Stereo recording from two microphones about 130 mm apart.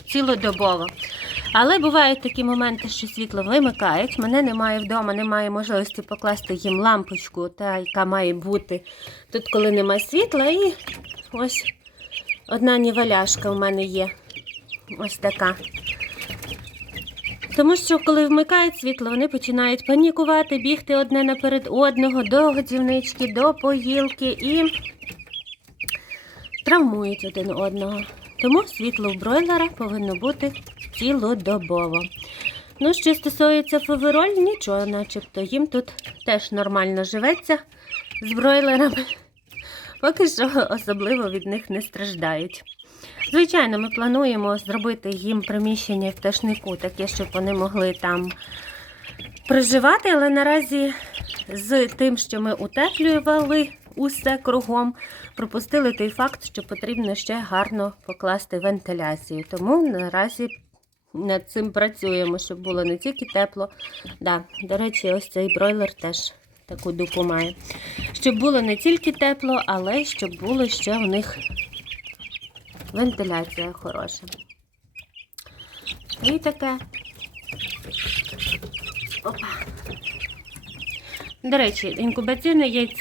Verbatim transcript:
цілодобово. Але бувають такі моменти, що світло вимикають. Мене немає вдома, немає можливості покласти їм лампочку, та, яка має бути тут, коли немає світла. І ось одна нівеляшка у мене є. Ось така. Тому що, коли вмикають світло, вони починають панікувати, бігти одне наперед одного, до годівнички, до поїлки і травмують один одного. Тому світло в бройлера повинно бути цілодобово. Ну, що стосується фавероль, нічого, начебто. Їм тут теж нормально живеться з бройлерами. Поки що особливо від них не страждають. Звичайно, ми плануємо зробити їм приміщення в пташнику, таке, щоб вони могли там проживати, але наразі з тим, що ми утеплювали усе кругом, пропустили той факт, що потрібно ще гарно покласти вентиляцію. Тому наразі над цим працюємо, щоб було не тільки тепло. Да, до речі, ось цей бройлер теж таку дупу має. Щоб було не тільки тепло, але щоб було ще у них вентиляція хороша. І таке. Опа. До речі, інкубаційне яйце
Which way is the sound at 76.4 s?
40° left (ahead or behind).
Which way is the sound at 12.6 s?
45° left (ahead or behind).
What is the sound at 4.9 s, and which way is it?
Speech, 15° left (ahead or behind).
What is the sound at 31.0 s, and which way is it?
Speech, 45° left (ahead or behind).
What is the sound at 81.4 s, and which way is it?
Speech, 15° right (ahead or behind).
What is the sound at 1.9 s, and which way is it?
Speech, 40° left (ahead or behind).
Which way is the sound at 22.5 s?
25° left (ahead or behind).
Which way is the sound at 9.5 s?
45° left (ahead or behind).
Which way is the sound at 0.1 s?
10° left (ahead or behind).